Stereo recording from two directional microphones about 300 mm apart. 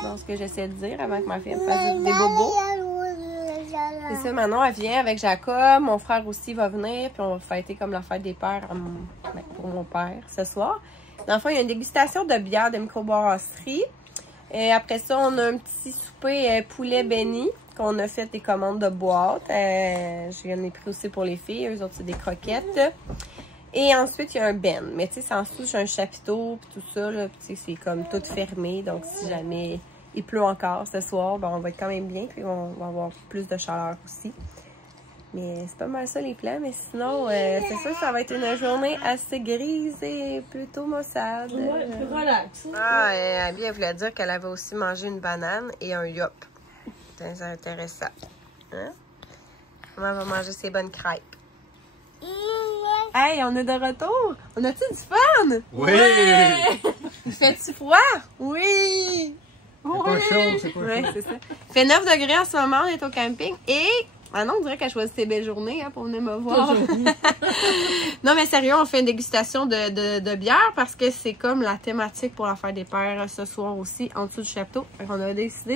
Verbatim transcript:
dans ce que j'essaie de dire avant que ma fille me fasse des bobos. C'est ça, Manon, elle vient avec Jacob. Mon frère aussi va venir. Puis on va fêter comme la fête des pères ben, pour mon père ce soir. Dans le fond, il y a une dégustation de bière de microbrasserie. Et après ça, on a un petit souper euh, poulet béni qu'on a fait des commandes de boîte. Euh, J'en ai pris aussi pour les filles. Eux autres, c'est des croquettes. Et ensuite, il y a un ben. Mais tu sais, c'est en dessous, j'ai un chapiteau puis tout ça. Puis c'est comme tout fermé. Donc, si jamais il pleut encore ce soir, ben, on va être quand même bien. Puis on va avoir plus de chaleur aussi. Mais c'est pas mal ça les plans. Mais sinon, euh, c'est sûr que ça va être une journée assez grise et plutôt maussade. Ouais, plus relax. Ah, et Abby, elle voulait dire qu'elle avait aussi mangé une banane et un yop. C'est intéressant. Hein? Maman va manger ses bonnes crêpes. Hey, on est de retour! On a-tu du fun? Oui! Ouais. Il fait-tu froid? Oui! C'est oui. Pas chaud, c'est pas ouais, chaud. Ça. Il fait neuf degrés en ce moment, on est au camping et... Manon, on dirait qu'elle choisit ses belles journées hein, pour venir me voir. Non, mais sérieux, on fait une dégustation de, de, de bière parce que c'est comme la thématique pour la fête des pères ce soir aussi, en dessous du chapiteau. On a décidé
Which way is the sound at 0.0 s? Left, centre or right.
Centre.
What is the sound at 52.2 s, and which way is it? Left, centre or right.
Child singing, centre.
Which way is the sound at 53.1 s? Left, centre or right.
Centre.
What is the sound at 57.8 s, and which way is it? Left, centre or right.
Babbling, centre.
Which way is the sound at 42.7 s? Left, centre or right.
Centre.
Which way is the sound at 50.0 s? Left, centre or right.
Centre.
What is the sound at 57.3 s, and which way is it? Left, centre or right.
Speech, centre.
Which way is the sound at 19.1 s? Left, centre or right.
Centre.